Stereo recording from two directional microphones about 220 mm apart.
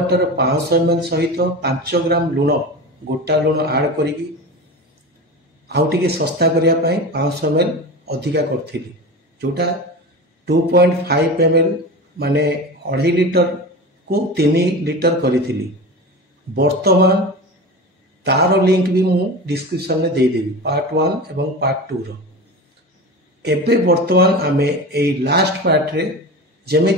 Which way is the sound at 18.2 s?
45° right (ahead or behind).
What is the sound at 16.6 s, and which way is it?
Speech, 45° right (ahead or behind).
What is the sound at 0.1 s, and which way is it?
Speech, 45° right (ahead or behind).